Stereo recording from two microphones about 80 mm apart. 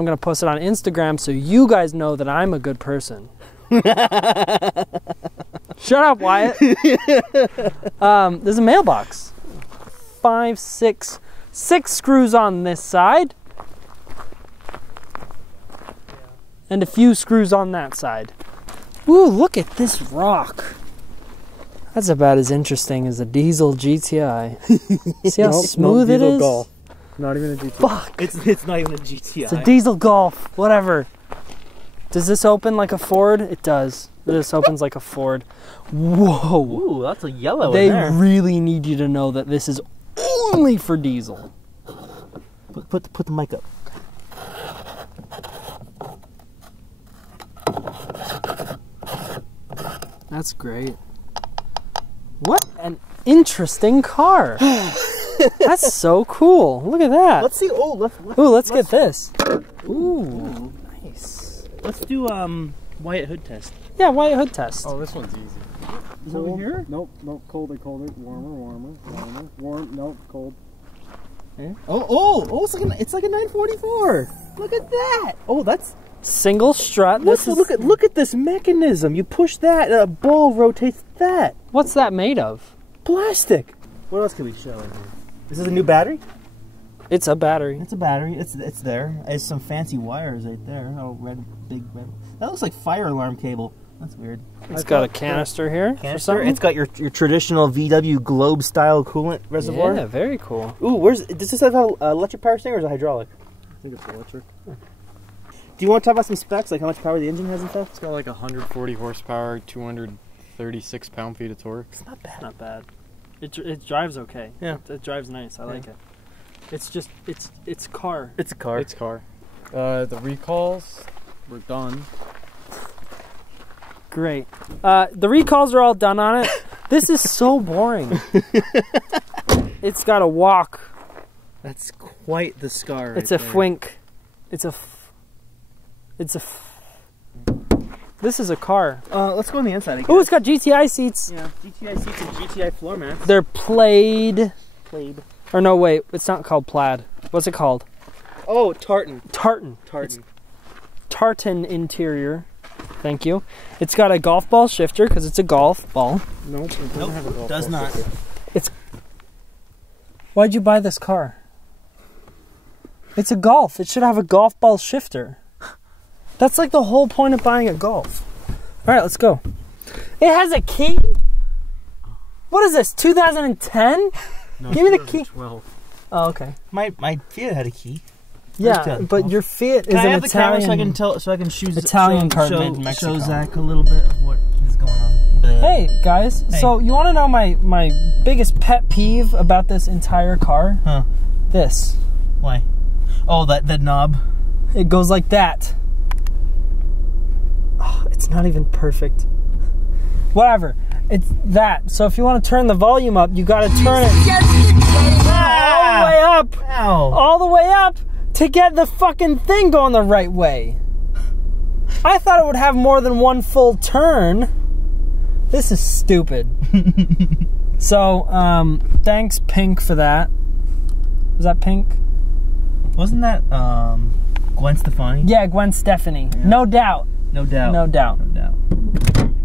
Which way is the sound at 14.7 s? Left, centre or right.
Centre.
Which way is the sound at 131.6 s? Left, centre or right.
Right.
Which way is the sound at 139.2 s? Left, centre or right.
Left.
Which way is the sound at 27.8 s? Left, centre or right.
Centre.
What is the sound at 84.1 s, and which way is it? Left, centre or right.
Speech, right.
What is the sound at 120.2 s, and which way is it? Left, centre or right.
Speech, centre.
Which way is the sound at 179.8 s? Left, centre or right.
Centre.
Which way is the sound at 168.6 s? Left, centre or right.
Left.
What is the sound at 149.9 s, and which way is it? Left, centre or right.
Speech, centre.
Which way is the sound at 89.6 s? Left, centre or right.
Right.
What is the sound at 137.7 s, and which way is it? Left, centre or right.
Door, right.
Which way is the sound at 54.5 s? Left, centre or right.
Right.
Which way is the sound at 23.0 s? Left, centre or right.
Centre.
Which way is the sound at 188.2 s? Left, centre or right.
Left.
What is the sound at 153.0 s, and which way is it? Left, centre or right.
Speech, centre.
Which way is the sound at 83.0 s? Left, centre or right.
Right.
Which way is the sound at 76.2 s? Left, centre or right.
Centre.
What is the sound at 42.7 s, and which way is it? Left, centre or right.
Speech, right.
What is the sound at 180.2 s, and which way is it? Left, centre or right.
Speech, left.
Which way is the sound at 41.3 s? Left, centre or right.
Right.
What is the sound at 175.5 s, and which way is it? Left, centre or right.
Speech, left.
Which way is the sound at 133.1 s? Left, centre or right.
Left.